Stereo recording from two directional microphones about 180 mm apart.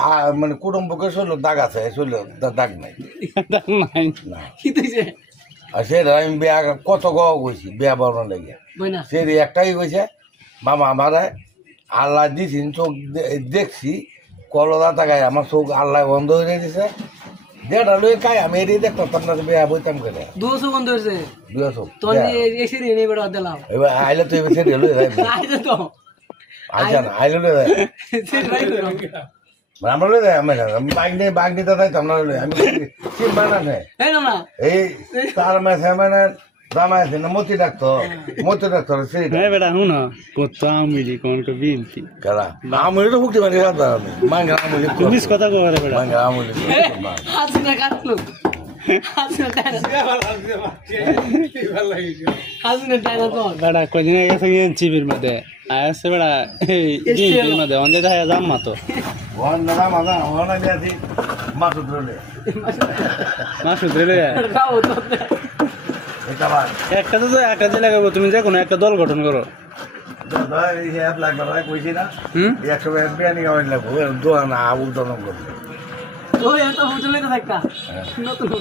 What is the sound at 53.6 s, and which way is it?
Speech, 40° right (ahead or behind).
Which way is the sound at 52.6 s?
20° right (ahead or behind).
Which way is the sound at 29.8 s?
35° right (ahead or behind).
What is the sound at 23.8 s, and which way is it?
A man's voice, 40° right (ahead or behind).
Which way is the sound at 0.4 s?
40° right (ahead or behind).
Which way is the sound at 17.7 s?
35° right (ahead or behind).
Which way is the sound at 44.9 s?
55° right (ahead or behind).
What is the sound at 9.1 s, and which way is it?
A man's voice, 40° right (ahead or behind).